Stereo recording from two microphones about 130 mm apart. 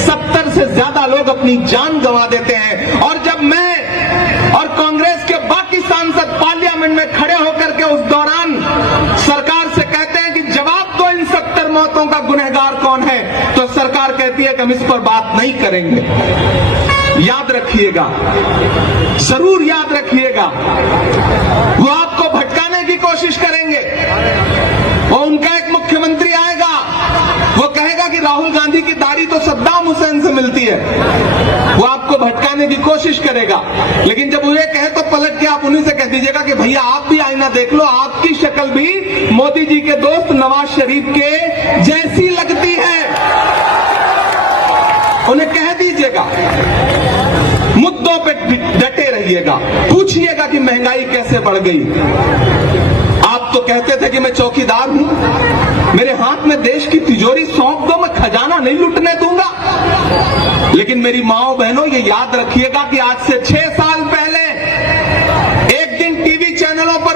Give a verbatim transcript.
सत्तर से ज्यादा लोग अपनी जान गंवा देते हैं। और जब मैं और कांग्रेस के बाकी सांसद पार्लियामेंट में खड़े होकर के उस दौरान सरकार से कहते हैं कि जवाब दो, इन सत्तर मौतों का गुनहगार कौन है, तो सरकार कहती है कि हम इस पर बात नहीं करेंगे। याद रखिएगा, जरूर याद रखिएगा, वो आपको भटकाने की कोशिश करेंगे। वो उनका एक मुख्यमंत्री आएगा, वो कहेगा कि राहुल गांधी की दाढ़ी तो सद्दाम हुसैन से मिलती है, वो आपको भटकाने की कोशिश करेगा। लेकिन जब वो ये कहे तो पलट के आप उन्हीं से कह दीजिएगा कि भैया आप भी आईना देख लो, आपकी शक्ल भी मोदी जी के दोस्त नवाज शरीफ के जैसी लगती है। उन्हें कह दीजिएगा, मुद्दों पे डटे रहिएगा, पूछिएगा कि महंगाई कैसे बढ़ गई। आप तो कहते थे कि मैं चौकीदार हूं, मेरे हाथ में देश की तिजोरी सौंप दो, मैं खजाना नहीं लूटने दूंगा। लेकिन मेरी माओ बहनों, ये याद रखिएगा कि आज से छह साल पहले एक दिन टीवी चैनलों पर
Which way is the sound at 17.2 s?
30° right (ahead or behind).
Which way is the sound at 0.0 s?
25° right (ahead or behind).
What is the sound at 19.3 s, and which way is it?
A man's voice, 25° right (ahead or behind).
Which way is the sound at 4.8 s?
25° right (ahead or behind).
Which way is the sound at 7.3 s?
25° right (ahead or behind).